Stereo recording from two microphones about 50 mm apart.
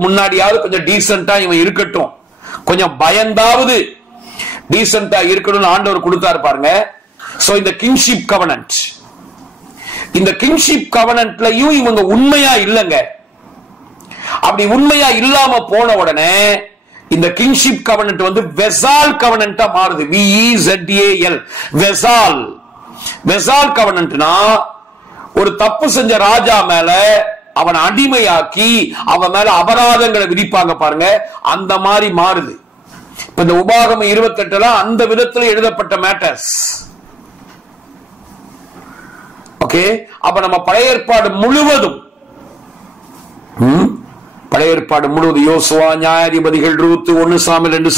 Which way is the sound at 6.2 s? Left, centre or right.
Left.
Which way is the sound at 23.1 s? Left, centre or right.
Left.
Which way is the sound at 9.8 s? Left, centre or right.
Left.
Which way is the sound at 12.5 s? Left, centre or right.
Left.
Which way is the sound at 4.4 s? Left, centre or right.
Left.